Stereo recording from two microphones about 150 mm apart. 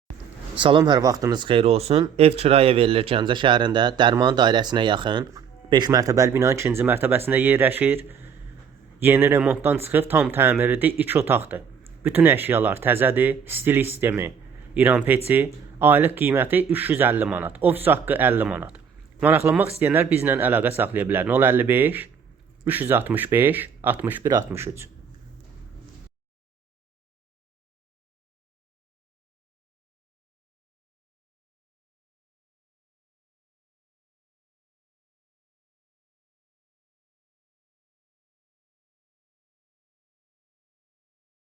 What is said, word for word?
Salam, hər vaxtınız xeyir olsun. Ev kiraya verilir Gəncə şəhərində, Dərman dairəsinə yaxın. beş mərtəbəli bina ikinci mərtəbəsində yerləşir. Yeni remontdan çıxıb tam təmiridir, iki otaqdır. Bütün əşyalar təzədir, stil sistemi, İran peçi, aylıq qiyməti üç yüz əlli manat, ofis haqqı əlli manat. Maraqlanmaq istəyənlər bizlə əlaqə saxlaya bilər. nol əlli beş üç yüz altmış beş altmış bir altmış üç.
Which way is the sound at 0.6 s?
30° right (ahead or behind).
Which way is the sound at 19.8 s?
10° right (ahead or behind).